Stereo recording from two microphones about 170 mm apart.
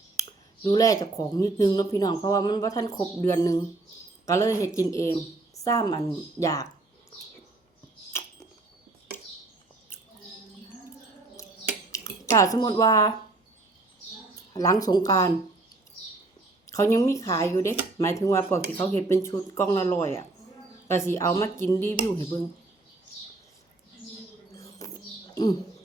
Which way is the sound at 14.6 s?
20° left (ahead or behind).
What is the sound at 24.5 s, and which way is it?
Rodents, 20° left (ahead or behind).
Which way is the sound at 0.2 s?
20° left (ahead or behind).